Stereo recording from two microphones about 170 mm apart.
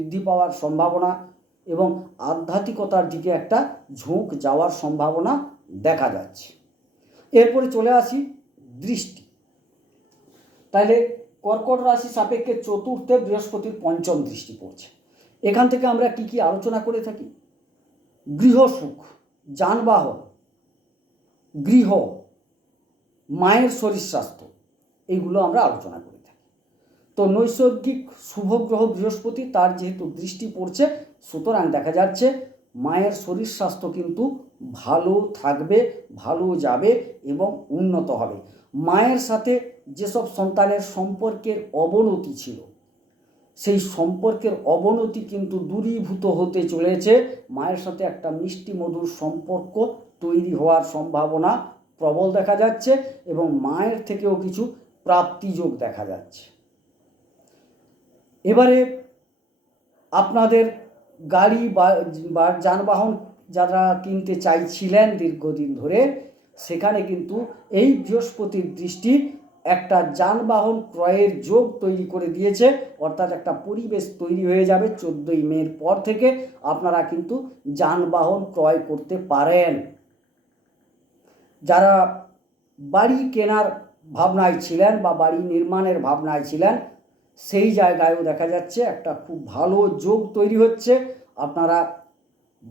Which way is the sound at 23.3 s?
20° right (ahead or behind).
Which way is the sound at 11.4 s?
15° right (ahead or behind).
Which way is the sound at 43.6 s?
15° right (ahead or behind).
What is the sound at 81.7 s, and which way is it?
Speech, 15° right (ahead or behind).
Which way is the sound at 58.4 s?
20° right (ahead or behind).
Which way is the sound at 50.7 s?
15° right (ahead or behind).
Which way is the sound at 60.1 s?
20° right (ahead or behind).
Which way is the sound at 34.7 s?
20° right (ahead or behind).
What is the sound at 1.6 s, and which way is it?
Speech, 15° right (ahead or behind).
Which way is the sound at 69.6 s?
20° right (ahead or behind).